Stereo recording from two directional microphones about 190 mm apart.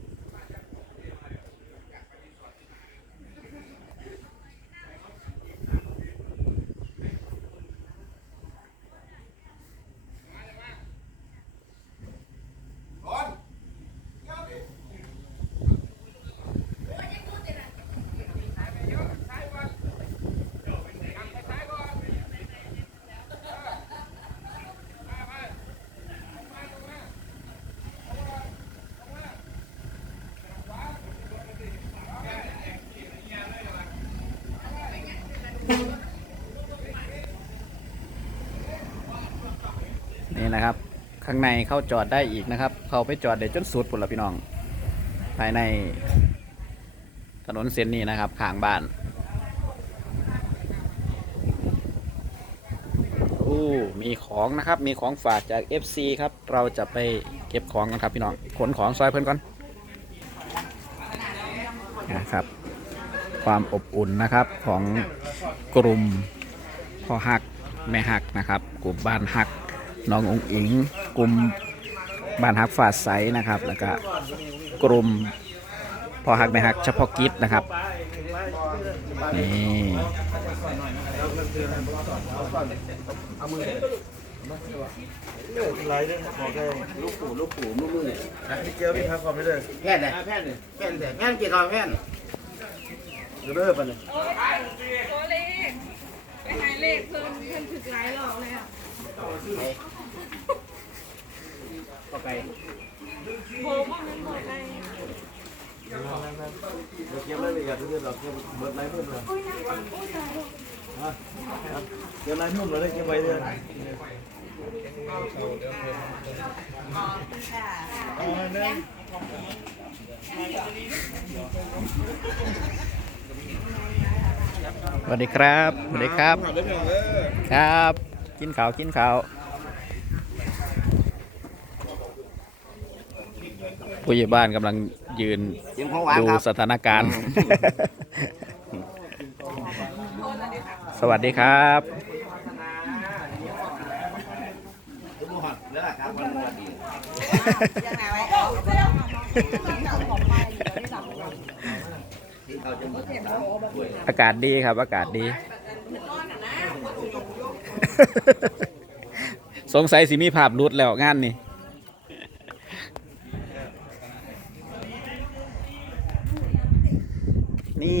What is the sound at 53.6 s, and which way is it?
Speech, 30° right (ahead or behind).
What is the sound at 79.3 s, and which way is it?
Speech, 20° right (ahead or behind).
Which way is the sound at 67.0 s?
10° right (ahead or behind).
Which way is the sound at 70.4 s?
15° right (ahead or behind).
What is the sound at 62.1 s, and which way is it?
Speech, 10° right (ahead or behind).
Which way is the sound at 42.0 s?
5° right (ahead or behind).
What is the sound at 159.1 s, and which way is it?
Speech, 20° right (ahead or behind).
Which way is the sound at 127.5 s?
5° left (ahead or behind).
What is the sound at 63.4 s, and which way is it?
A man's voice, 15° right (ahead or behind).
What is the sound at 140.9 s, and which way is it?
Speech, 10° right (ahead or behind).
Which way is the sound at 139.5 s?
10° right (ahead or behind).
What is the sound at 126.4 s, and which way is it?
A man's voice, 35° left (ahead or behind).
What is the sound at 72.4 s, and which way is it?
A man's voice, 10° right (ahead or behind).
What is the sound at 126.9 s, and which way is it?
Speech, 45° left (ahead or behind).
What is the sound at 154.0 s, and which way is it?
Speech, 15° right (ahead or behind).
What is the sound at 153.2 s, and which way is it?
Speech, 45° left (ahead or behind).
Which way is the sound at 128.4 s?
10° right (ahead or behind).